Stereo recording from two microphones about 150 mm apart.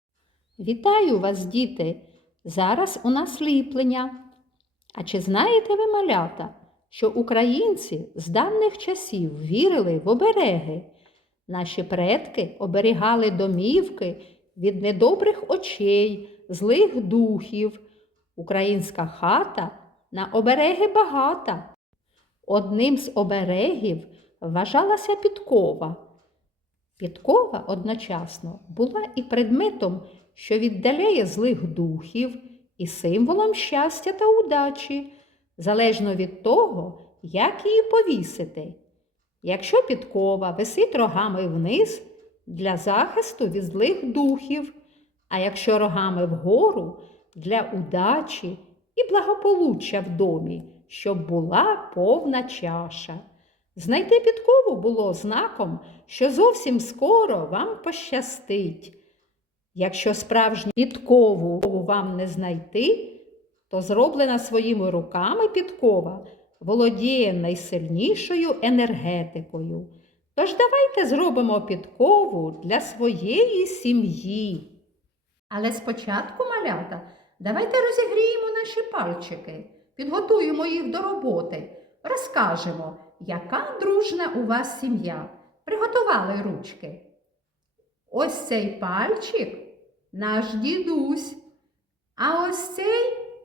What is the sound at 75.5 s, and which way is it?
A woman's voice, 30° right (ahead or behind).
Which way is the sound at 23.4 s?
40° left (ahead or behind).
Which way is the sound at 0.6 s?
35° left (ahead or behind).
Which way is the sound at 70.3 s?
50° left (ahead or behind).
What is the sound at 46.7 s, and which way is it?
A woman's voice, 50° left (ahead or behind).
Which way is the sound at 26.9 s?
40° left (ahead or behind).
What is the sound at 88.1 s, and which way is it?
A woman's voice, 30° right (ahead or behind).